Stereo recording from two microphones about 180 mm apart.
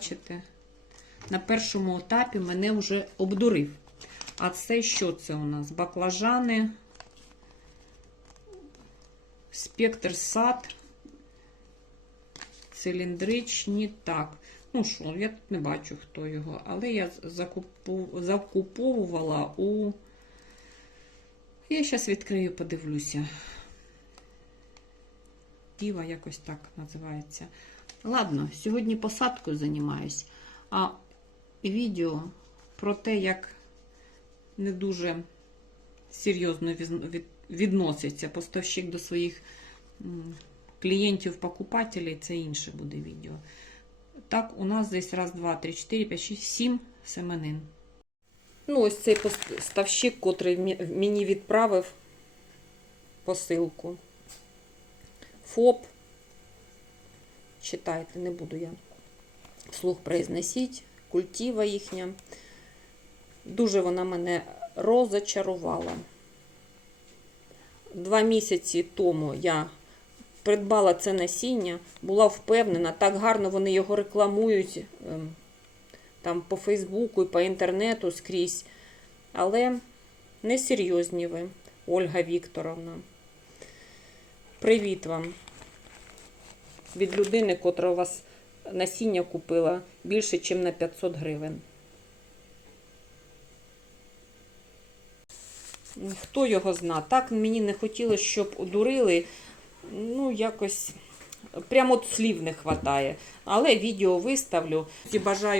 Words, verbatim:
Бачите, на першому етапі мене вже обдурив. А це що це у нас? Баклажани, спектр сад, циліндричні, так. Ну що, я тут не бачу, хто його, але я закуповувала у... Я зараз відкрию, подивлюся. Діва якось так називається. Ладно, сьогодні посадкою займаюсь. А відео про те, як не дуже серйозно відноситься поставщик до своїх клієнтів-покупателів, це інше буде відео. Так, у нас десь раз, два, три, чотири, п'ять, шість, сім семенин. Ну, ось цей поставщик, котрий мені відправив посилку. ФОП. Читайте, не буду я вслух произносити. Культива їхня. Дуже вона мене розочарувала. Два місяці тому я придбала це насіння, була впевнена, так гарно вони його рекламують там по Фейсбуку і по інтернету скрізь. Але несерйозні ви, Ольга Вікторовна. Привіт вам. Від людини, котра у вас насіння купила більше, ніж на п'ятсот гривень. Хто його зна? Так мені не хотілося, щоб одурили. Ну, якось, прямо от слів не вистачає. Але відео виставлю. Бажаю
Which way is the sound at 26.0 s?
55° left (ahead or behind).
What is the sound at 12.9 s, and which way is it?
Speech, 50° left (ahead or behind).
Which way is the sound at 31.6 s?
55° left (ahead or behind).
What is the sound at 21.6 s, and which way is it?
Speech, 60° left (ahead or behind).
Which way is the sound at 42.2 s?
55° left (ahead or behind).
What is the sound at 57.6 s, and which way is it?
Speech, centre (ahead or behind).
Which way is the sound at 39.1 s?
45° left (ahead or behind).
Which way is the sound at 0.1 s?
55° left (ahead or behind).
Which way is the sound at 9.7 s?
45° left (ahead or behind).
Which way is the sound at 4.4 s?
55° left (ahead or behind).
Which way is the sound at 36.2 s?
55° left (ahead or behind).